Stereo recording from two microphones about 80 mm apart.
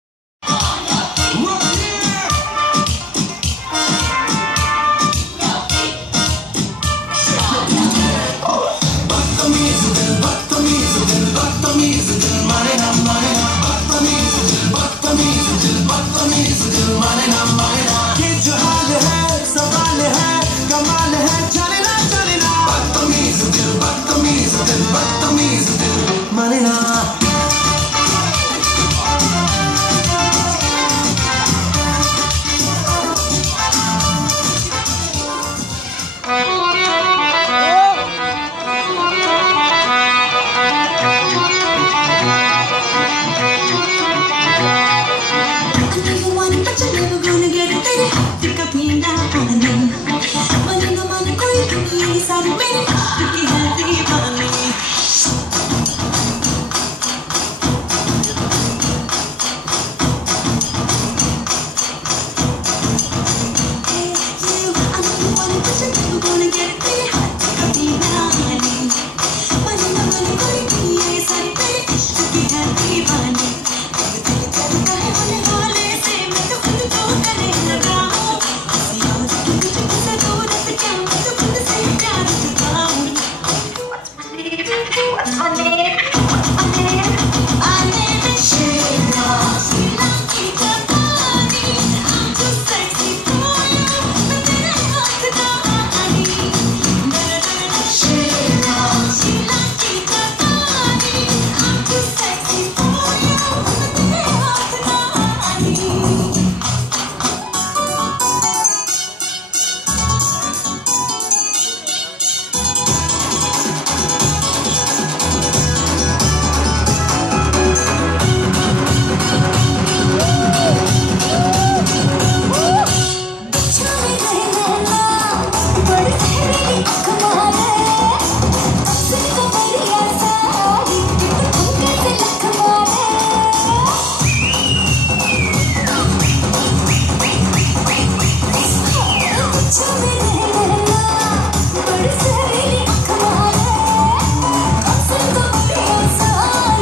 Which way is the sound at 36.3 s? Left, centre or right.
Centre.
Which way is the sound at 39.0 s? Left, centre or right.
Centre.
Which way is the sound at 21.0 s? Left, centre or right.
Centre.